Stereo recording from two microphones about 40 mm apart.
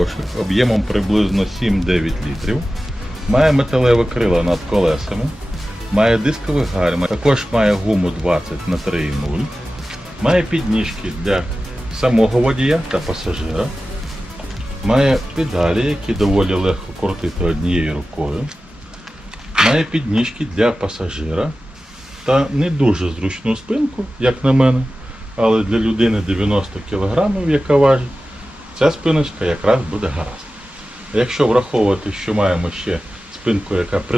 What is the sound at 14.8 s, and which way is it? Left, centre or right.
Speech, centre.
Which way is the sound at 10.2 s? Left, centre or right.
Centre.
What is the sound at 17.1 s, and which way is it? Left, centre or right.
Speech, right.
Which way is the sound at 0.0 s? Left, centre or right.
Centre.